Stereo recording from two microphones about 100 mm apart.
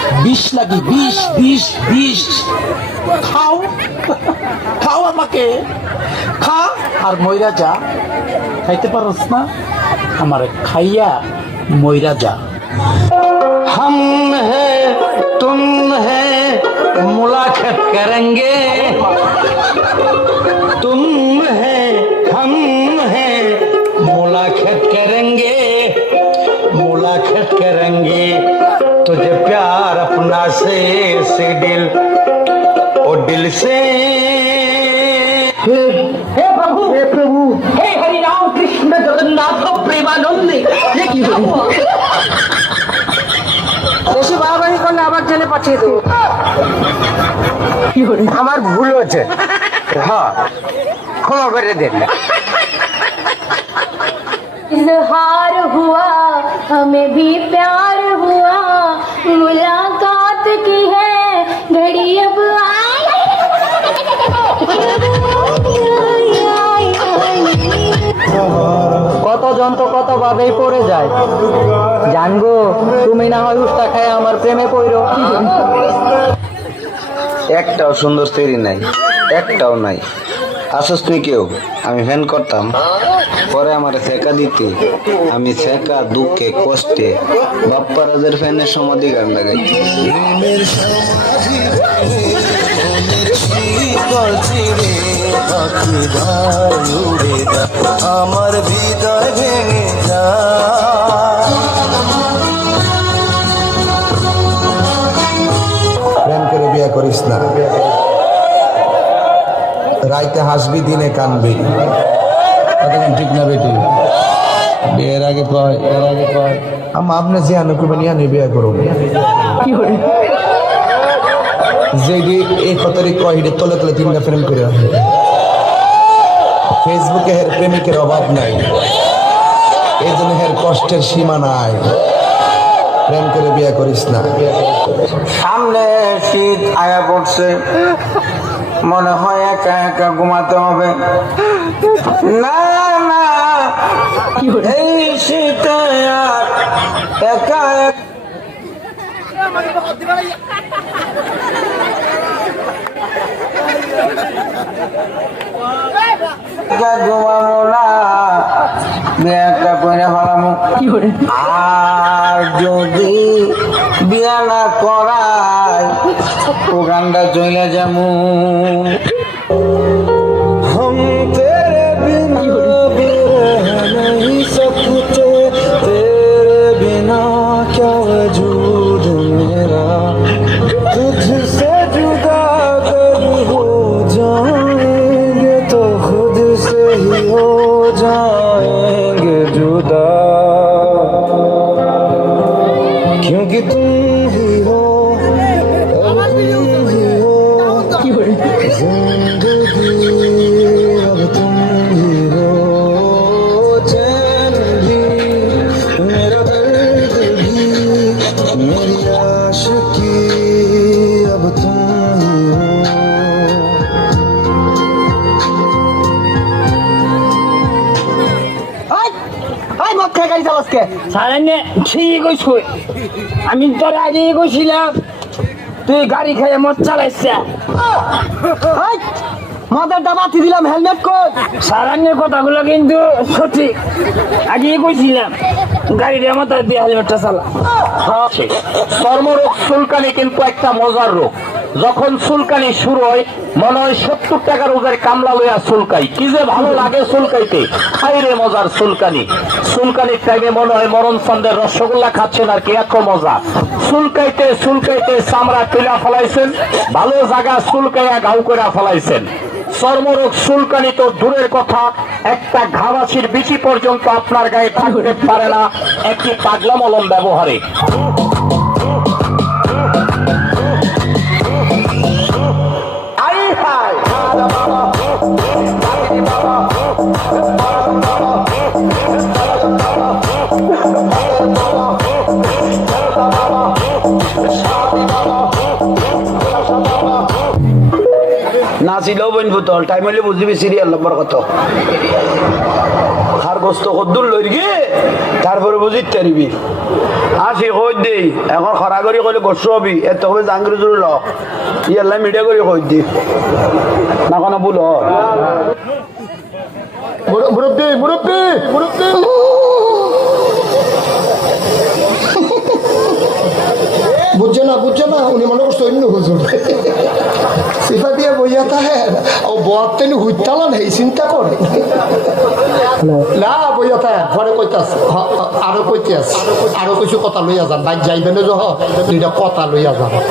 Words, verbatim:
বিষ নাকি? বিষ বিষ বিষ। খাও খাও আমাকে, খা আর মইরা যা। খাইতে পারস না, আমার খাইয়া মইরা যা। हम है तुम है मुलाकात करेंगे, तुम है हम है मुलाकात करेंगे, मुलाकात करेंगे। तुझे प्यार अपना से से दिल और दिल से। हे हे प्रभु, हे प्रभु, हे हरि राम कृष्ण जगन्नाथ प्रेमानंदे। ये की हुआ? বেশি বাড়াবাড়ি করলে আবার জেলে পাঠিয়ে দেবো। আমার ভুল হচ্ছে, হ্যাঁ ক্ষমা করে দেন। इजहार हुआ हमें भी प्यार हुआ, मुलाकात की है घड़ी अब आई। কত যন্ত্র কত ভাবেই পড়ে যায়, জানগো তুমি না হয় উস্তা খায় আমার প্রেমে পড়ো। একটাও সুন্দর তৈরি নাই, একটাও নাই। আসস তুই কেউ, আমি ফ্যান করতাম, পরে আমার শেখা দিতে আমি শেখা দুঃখে কষ্টে বাপ্পারাজের ফ্যানের সমাধি গান লাগাইছি। আমার হৃদয় ভেঙে যা প্রেম করে বিয়ে করিস না, রাইতে হাসবি দিনে কানবি। ঠিক না বেটি? বিয়ের আগে কয় এর আগে কয় আমা আপনি যে আনুকুবেন ইয়ানি বিয়ে করুন। কি করে যেদি এই কথারই কয় হিডে তলে তলে তিনটা প্রেম করে রাখে। ফেসবুকে হের প্রেমিকের অভাব নাই, এই জন্য হের কষ্টের সীমা নাই। প্রেম করে বিয়ে করিস না। সামনে শীত আয়া পড়ছে, মনে হয় একা একা ঘুমাতে হবে। না না, এই শীতে আর একা ঘুমাবো না, বিয়েটা করে ফেলামো। আর যদি বিয়ে না করায় ওখানটা চলে যাবো। हम तेरे बिना भी रह नहीं सकते, तेरे बिना क्या वजूद मेरा, तुझसे जुदा अगर हो जाएंगे तो खुद से ही हो जाएंगे जुदा, क्योंकि तुम ही हो, तुम ही हो जिंदगी, अब तुम ही हो चैन भी, मेरा दर्द भी, मेरी आशिकी, अब तुम ही हो। আই মদ খাই গাড়ি চালাস কে? সারানে ঠিক কইছ, আমি তোর আগে কইছিলাম তুই গাড়ি খাইয়ে মদ চালাইছিস। মদের বাতি দিলাম, হেলমেট কই? সারানের কথাগুলো কিন্তু সঠিক, আগে কইছিলাম গাড়িটা মাথায় দিয়ে হেলমেটটা চালা। চর্মরোগ চুলকানি কিন্তু একটা মজার রোগ, যখন চুলকানি শুরু হয় মনে হয় সত্তর টাকার ওদের কামলা লইয়া চুলকাই, কি যে ভালো লাগে চুলকাইতে, খাই রে মজার চুলকানি। চুলকানির টাইমে মনে হয় মরণ চন্দ্রের রসগোল্লা খাচ্ছেন আর কি, এত মজা। চুলকাইতে চুলকাইতে চামড়া তুলা ফেলাইছেন, ভালো জায়গা চুলকাইয়া ঘাউ করে ফেলাইছেন। চর্মরোগ চুলকানি তো দূরের কথা, একটা ঘামাচির বিচি পর্যন্ত আপনার গায়ে থাকতে পারে না একটি পাগলা মলম ব্যবহারে। নাচিলেও বইন পুতল টাইম হলে বুঝবি সিরিয়াল নম্বর কত, হার গোস্ত কদ্দুর লই গিয়ে তারপরে বুঝিতে পারবি। আসি কই দেই এখন খরা করি কইলে গোস্ত হবি, এত হবে জাঙ্গির জোর ল ইয়াল্লা মিডিয়া করে কই দি না কোনো ভুল হয়। মুরব্বি মুরব্বি মুরব্বি বুঝছে না বুঝছে না, উনি মনে করছে অন্য হুজুর সিফা দিয়ে বইয়া থাকে ও বয়াতে নি হুইতালা নেই চিন্তা করে না বইয়া থাকে ঘরে কইতে আছে, আরো কইতে আছে, আরো কিছু কথা লইয়া যান, বাইক যাইবেন যখন দুইটা কথা লইয়া যান।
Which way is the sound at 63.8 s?
5° right (ahead or behind).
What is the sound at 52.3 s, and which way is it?
Snicker, 20° left (ahead or behind).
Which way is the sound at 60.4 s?
30° left (ahead or behind).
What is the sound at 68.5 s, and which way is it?
Music, 10° right (ahead or behind).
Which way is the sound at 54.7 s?
30° left (ahead or behind).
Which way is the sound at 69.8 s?
10° right (ahead or behind).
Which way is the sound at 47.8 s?
20° left (ahead or behind).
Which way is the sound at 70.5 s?
10° right (ahead or behind).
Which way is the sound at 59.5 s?
45° left (ahead or behind).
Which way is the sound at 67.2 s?
50° left (ahead or behind).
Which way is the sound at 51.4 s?
20° left (ahead or behind).